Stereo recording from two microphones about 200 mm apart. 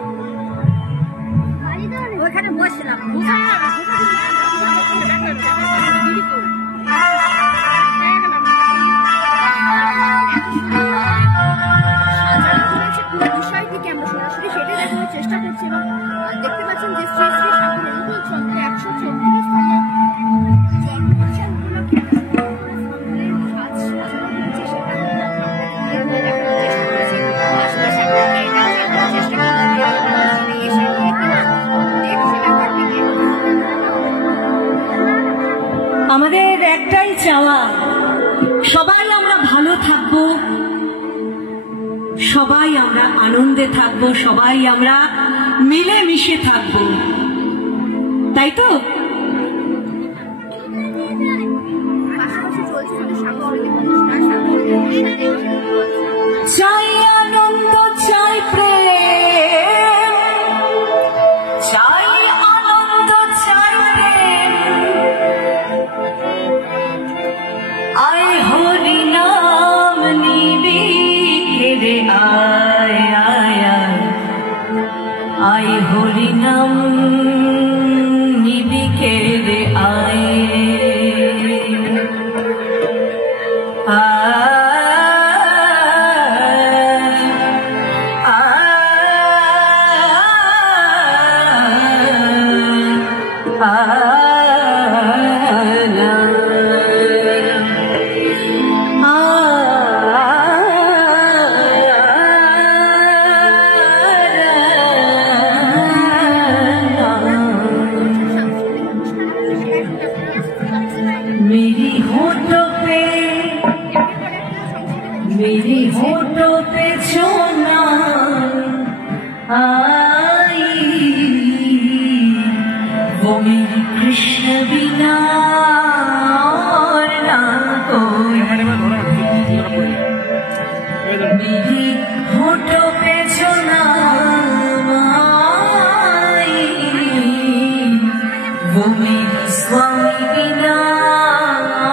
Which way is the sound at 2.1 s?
60° left (ahead or behind).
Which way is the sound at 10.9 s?
15° left (ahead or behind).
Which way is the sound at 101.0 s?
20° left (ahead or behind).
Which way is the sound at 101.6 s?
35° left (ahead or behind).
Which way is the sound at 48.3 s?
35° left (ahead or behind).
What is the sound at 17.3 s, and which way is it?
Music, 10° left (ahead or behind).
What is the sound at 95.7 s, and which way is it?
Music, 50° right (ahead or behind).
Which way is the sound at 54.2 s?
30° left (ahead or behind).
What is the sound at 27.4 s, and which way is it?
Music, 15° left (ahead or behind).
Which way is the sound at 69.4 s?
30° left (ahead or behind).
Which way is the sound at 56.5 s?
50° left (ahead or behind).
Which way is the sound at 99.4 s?
25° right (ahead or behind).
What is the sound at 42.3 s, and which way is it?
A woman's voice, 40° left (ahead or behind).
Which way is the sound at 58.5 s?
25° left (ahead or behind).